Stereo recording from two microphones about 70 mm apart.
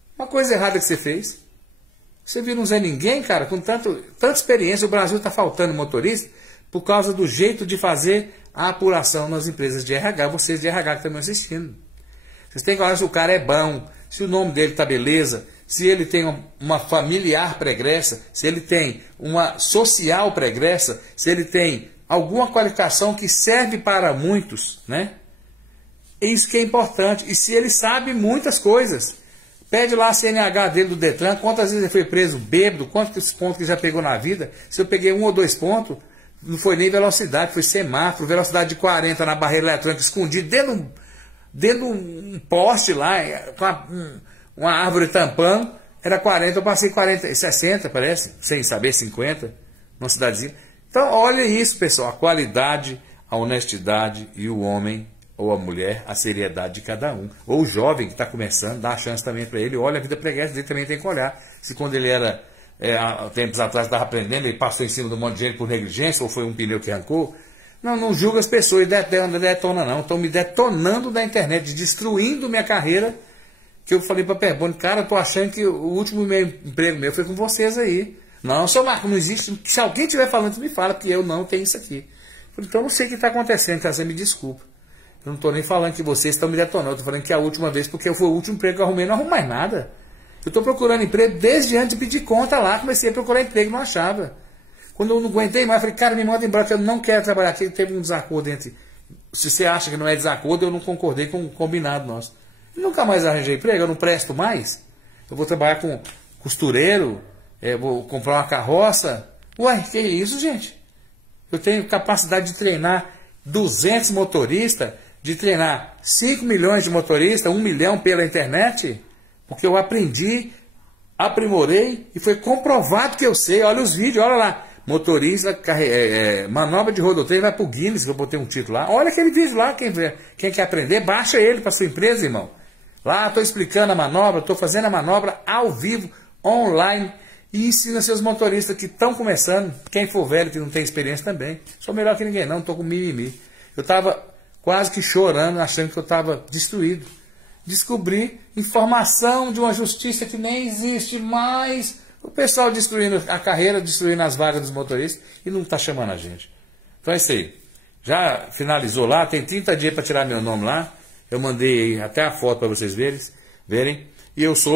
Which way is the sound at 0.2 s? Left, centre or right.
Left.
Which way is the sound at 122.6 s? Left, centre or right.
Left.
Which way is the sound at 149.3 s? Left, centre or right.
Left.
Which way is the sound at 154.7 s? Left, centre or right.
Left.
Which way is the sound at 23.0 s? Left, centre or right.
Left.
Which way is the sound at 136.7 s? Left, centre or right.
Left.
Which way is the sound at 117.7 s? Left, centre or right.
Left.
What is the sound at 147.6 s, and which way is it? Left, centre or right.
A man's voice, left.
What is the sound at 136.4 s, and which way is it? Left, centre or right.
Speech, left.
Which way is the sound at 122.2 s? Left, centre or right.
Left.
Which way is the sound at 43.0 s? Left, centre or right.
Left.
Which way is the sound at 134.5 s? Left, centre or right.
Left.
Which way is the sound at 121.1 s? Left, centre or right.
Left.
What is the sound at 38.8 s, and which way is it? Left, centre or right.
A man's voice, left.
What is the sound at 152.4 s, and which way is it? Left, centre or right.
A man's voice, left.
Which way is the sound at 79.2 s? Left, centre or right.
Left.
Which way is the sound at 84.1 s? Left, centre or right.
Left.